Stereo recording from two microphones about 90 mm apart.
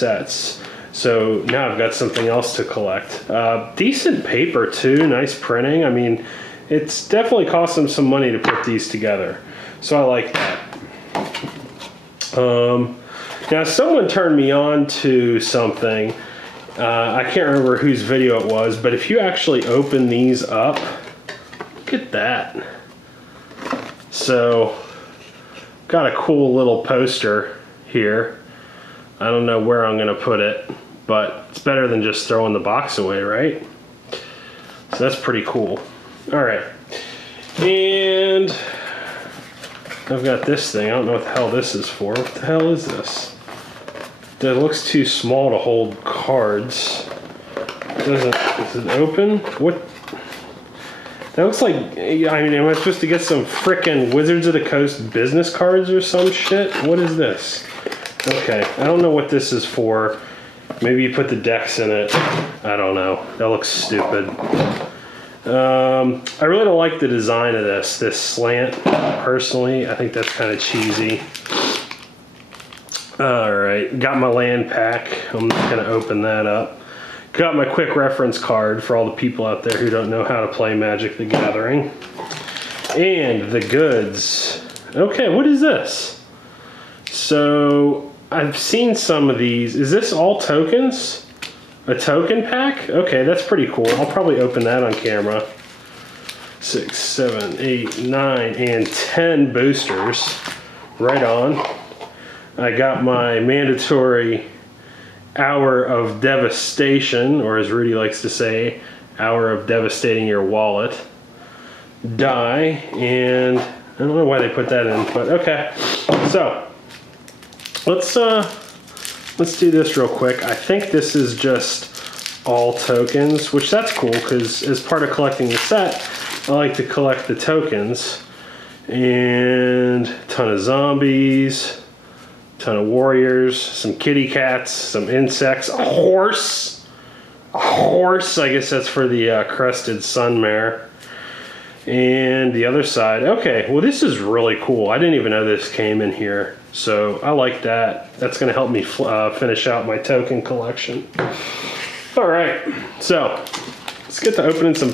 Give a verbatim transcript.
sets. So now I've got something else to collect. Uh, decent paper too, nice printing. I mean, it's definitely cost them some money to put these together. So I like that. Um, now someone turned me on to something. Uh, I can't remember whose video it was, but if you actually open these up, look at that. So, got a cool little poster here. I don't know where I'm gonna put it, but it's better than just throwing the box away, right? So that's pretty cool. All right, and I've got this thing. I don't know what the hell this is for. What the hell is this? That looks too small to hold cards. Doesn't, is it open? What? That looks like, I mean, am I supposed to get some frickin' Wizards of the Coast business cards or some shit? What is this? Okay, I don't know what this is for. Maybe you put the decks in it. I don't know. That looks stupid. Um, I really don't like the design of this, this slant, personally. I think that's kind of cheesy. Alright, got my land pack. I'm not going to open that up. Got my quick reference card for all the people out there who don't know how to play Magic the Gathering. And the goods. Okay, what is this? So, I've seen some of these. Is this all tokens? A token pack? Okay, that's pretty cool. I'll probably open that on camera. Six, seven, eight, nine, and ten boosters. Right on. I got my mandatory Hour of Devastation, or as Rudy likes to say, Hour of Devastating Your Wallet die, and I don't know why they put that in, but okay. So let's uh let's do this real quick. I think this is just all tokens, which that's cool because as part of collecting the set, I like to collect the tokens. And a ton of zombies, ton of warriors, some kitty cats, some insects, a horse, a horse. I guess that's for the uh, crested sunmare. And the other side. Okay, well this is really cool. I didn't even know this came in here, so I like that. That's going to help me uh, finish out my token collection. All right, so let's get to opening some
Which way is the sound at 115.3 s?
20° left (ahead or behind).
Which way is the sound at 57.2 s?
15° left (ahead or behind).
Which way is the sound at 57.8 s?
Centre (ahead or behind).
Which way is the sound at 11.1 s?
Centre (ahead or behind).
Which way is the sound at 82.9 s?
15° left (ahead or behind).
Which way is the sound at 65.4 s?
20° left (ahead or behind).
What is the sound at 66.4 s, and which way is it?
Speech, 20° left (ahead or behind).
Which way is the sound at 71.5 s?
15° left (ahead or behind).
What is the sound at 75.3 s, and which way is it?
Speech, centre (ahead or behind).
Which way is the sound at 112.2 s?
15° left (ahead or behind).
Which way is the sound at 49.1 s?
15° left (ahead or behind).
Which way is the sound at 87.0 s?
10° left (ahead or behind).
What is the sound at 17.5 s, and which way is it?
Speech, 5° left (ahead or behind).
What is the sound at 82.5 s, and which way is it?
Typewriter, centre (ahead or behind).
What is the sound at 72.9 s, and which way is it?
Speech, 20° left (ahead or behind).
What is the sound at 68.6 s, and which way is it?
Speech, 5° left (ahead or behind).